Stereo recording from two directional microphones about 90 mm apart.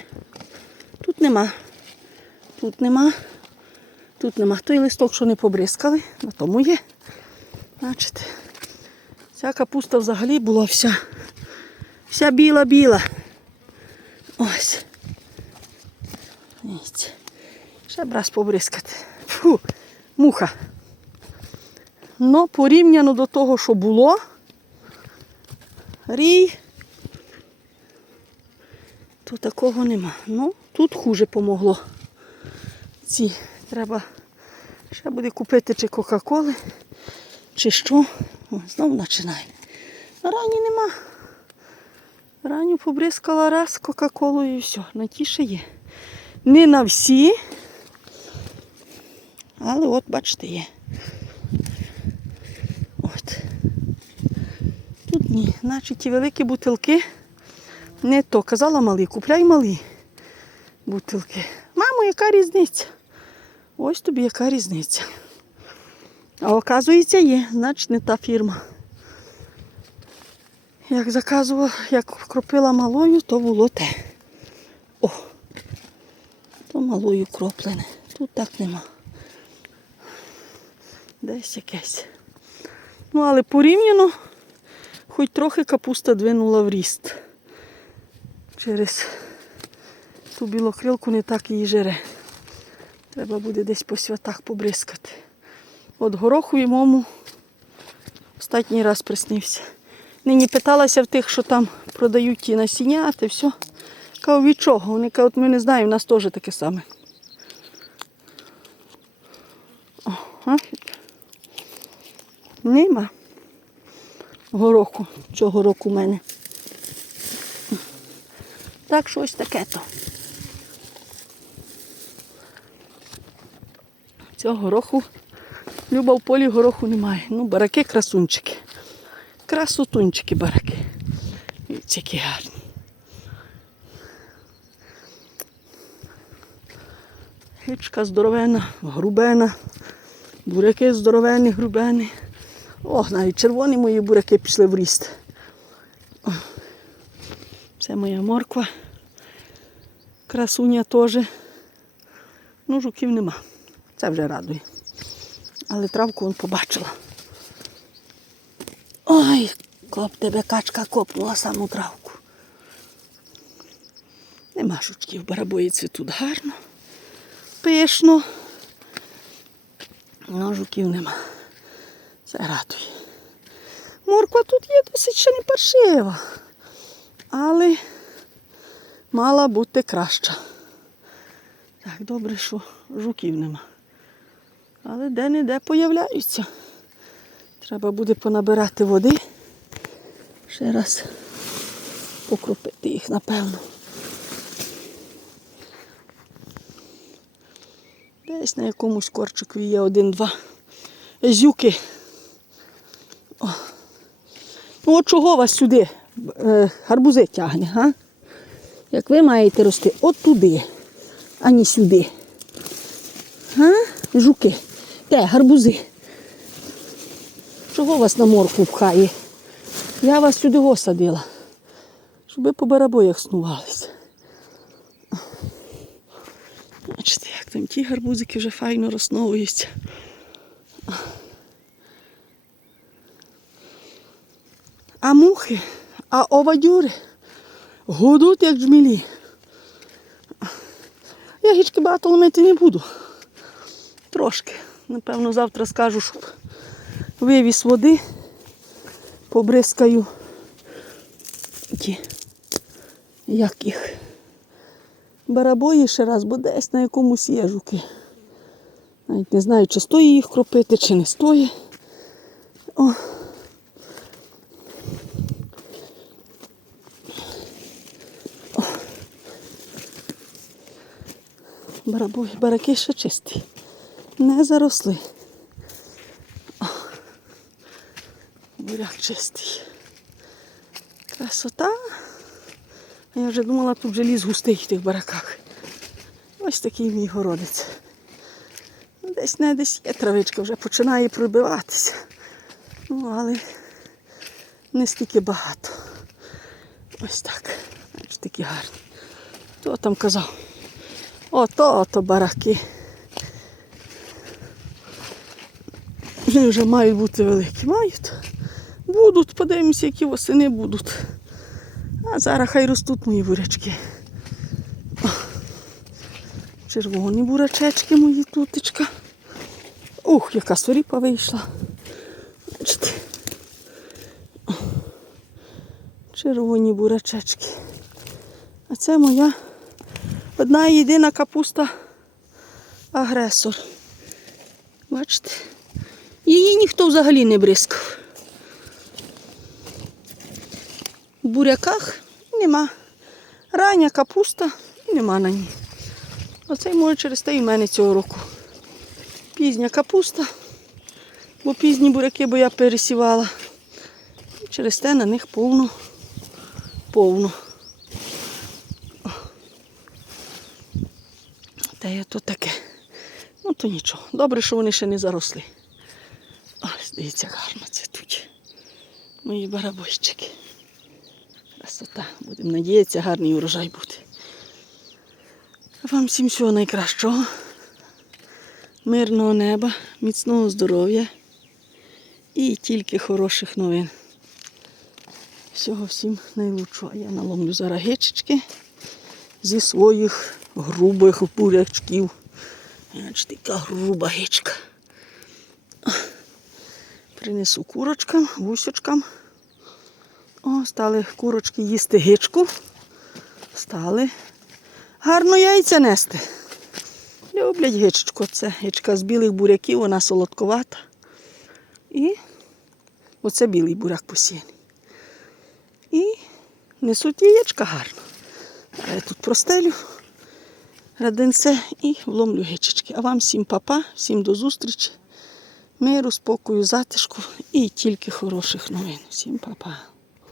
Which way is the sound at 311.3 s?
45° right (ahead or behind).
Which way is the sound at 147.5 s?
25° right (ahead or behind).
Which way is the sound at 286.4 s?
25° right (ahead or behind).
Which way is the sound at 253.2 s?
5° left (ahead or behind).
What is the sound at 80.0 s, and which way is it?
Sniff, 50° right (ahead or behind).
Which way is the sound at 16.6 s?
60° right (ahead or behind).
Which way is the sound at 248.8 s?
30° left (ahead or behind).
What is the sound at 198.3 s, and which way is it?
Speech, 30° right (ahead or behind).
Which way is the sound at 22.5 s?
60° right (ahead or behind).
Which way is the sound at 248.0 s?
40° left (ahead or behind).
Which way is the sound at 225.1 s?
45° left (ahead or behind).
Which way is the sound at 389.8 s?
25° left (ahead or behind).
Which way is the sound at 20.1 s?
40° right (ahead or behind).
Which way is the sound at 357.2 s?
5° right (ahead or behind).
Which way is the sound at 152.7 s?
10° left (ahead or behind).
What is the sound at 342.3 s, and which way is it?
Speech, 35° right (ahead or behind).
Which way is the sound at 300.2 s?
20° right (ahead or behind).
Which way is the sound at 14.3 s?
50° right (ahead or behind).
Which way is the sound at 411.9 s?
35° right (ahead or behind).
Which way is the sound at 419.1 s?
40° right (ahead or behind).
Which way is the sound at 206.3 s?
35° left (ahead or behind).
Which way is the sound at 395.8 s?
80° right.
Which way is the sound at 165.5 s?
Centre (ahead or behind).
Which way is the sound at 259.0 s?
40° left (ahead or behind).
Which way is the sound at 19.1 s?
30° right (ahead or behind).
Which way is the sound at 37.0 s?
70° right (ahead or behind).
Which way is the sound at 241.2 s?
40° right (ahead or behind).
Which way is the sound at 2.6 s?
35° right (ahead or behind).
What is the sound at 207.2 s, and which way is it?
Speech, 5° right (ahead or behind).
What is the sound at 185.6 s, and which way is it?
Speech, 75° right (ahead or behind).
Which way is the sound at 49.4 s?
45° right (ahead or behind).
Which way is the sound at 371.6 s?
35° right (ahead or behind).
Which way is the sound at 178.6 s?
45° right (ahead or behind).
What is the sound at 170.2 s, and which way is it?
Speech, 90° right.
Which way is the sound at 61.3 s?
35° right (ahead or behind).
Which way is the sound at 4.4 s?
25° right (ahead or behind).